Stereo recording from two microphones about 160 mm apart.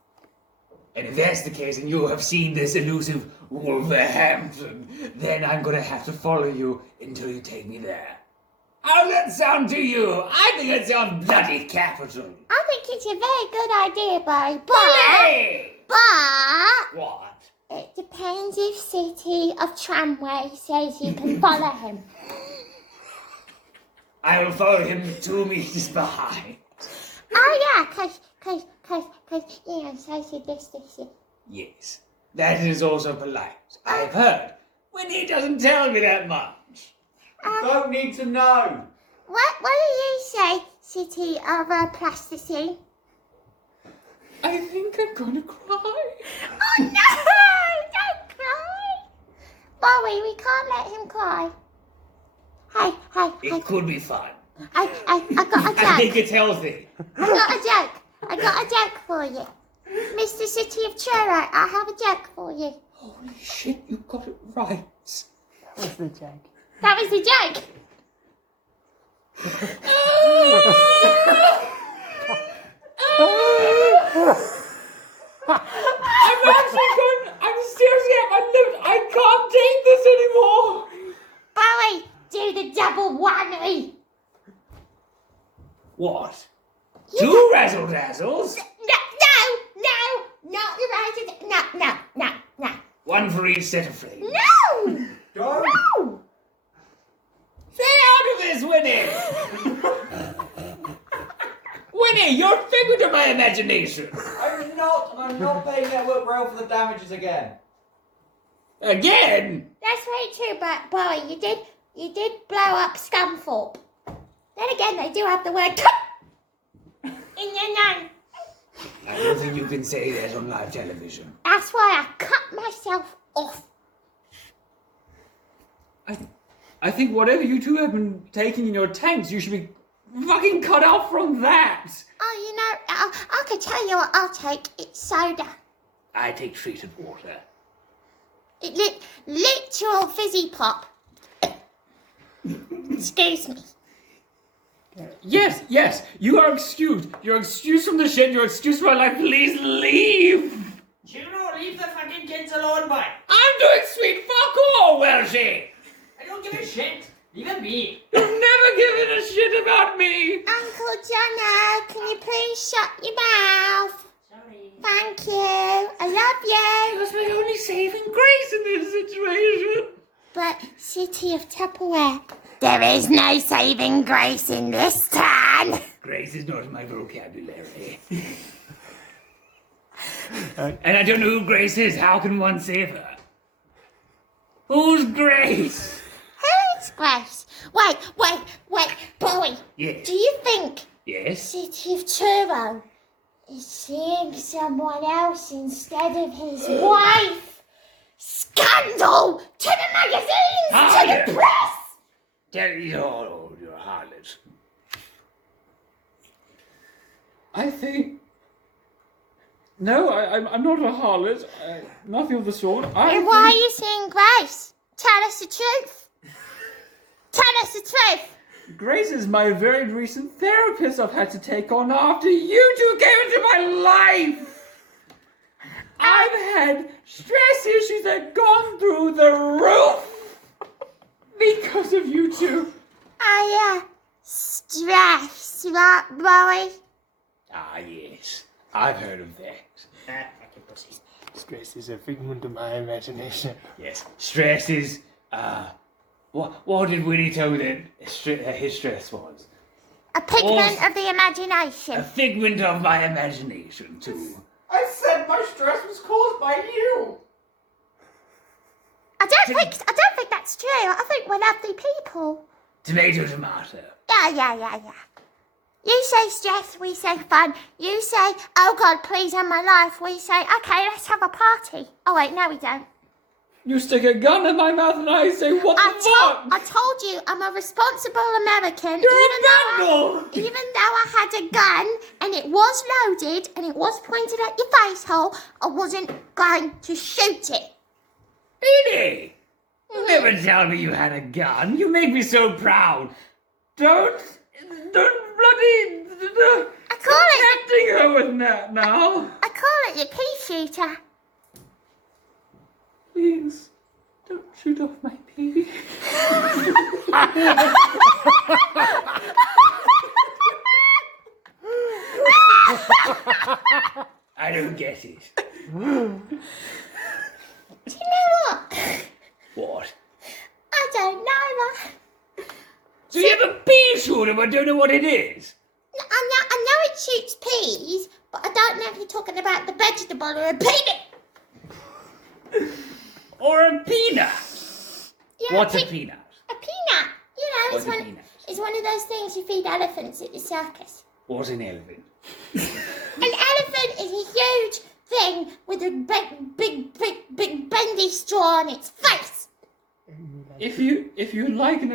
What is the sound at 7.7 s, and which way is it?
Speech, 35° right (ahead or behind).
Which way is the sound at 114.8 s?
10° left (ahead or behind).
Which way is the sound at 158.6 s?
40° right (ahead or behind).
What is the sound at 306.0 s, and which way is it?
Laughter, 20° left (ahead or behind).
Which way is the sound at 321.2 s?
10° right (ahead or behind).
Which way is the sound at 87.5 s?
50° right (ahead or behind).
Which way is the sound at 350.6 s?
50° right (ahead or behind).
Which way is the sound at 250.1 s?
20° left (ahead or behind).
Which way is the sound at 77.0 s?
50° right (ahead or behind).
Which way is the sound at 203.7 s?
40° right (ahead or behind).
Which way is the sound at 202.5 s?
40° right (ahead or behind).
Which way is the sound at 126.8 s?
60° right (ahead or behind).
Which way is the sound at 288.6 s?
55° right (ahead or behind).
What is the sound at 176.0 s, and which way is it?
Speech, 45° right (ahead or behind).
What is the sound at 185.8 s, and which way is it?
Laughter, 10° right (ahead or behind).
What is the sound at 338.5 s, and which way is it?
A child's voice, 10° right (ahead or behind).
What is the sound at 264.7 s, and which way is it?
A woman's voice, centre (ahead or behind).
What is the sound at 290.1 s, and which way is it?
Speech, 35° right (ahead or behind).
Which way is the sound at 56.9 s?
30° right (ahead or behind).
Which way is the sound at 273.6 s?
40° right (ahead or behind).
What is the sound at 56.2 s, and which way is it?
Speech, 50° right (ahead or behind).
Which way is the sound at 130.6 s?
65° right (ahead or behind).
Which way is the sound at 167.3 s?
55° right (ahead or behind).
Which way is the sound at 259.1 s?
15° left (ahead or behind).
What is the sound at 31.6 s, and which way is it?
A man's voice, 45° right (ahead or behind).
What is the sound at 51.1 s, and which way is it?
A child's voice, 15° right (ahead or behind).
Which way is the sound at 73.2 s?
35° right (ahead or behind).